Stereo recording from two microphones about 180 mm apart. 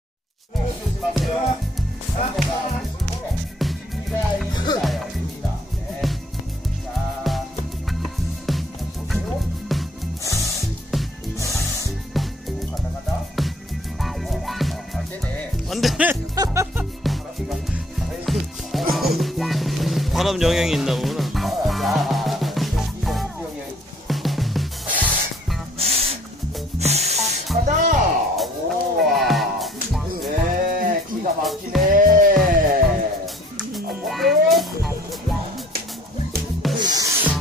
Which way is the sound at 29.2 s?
Centre (ahead or behind).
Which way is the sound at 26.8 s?
35° right (ahead or behind).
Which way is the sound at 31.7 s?
Centre (ahead or behind).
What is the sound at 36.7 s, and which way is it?
Music, 20° right (ahead or behind).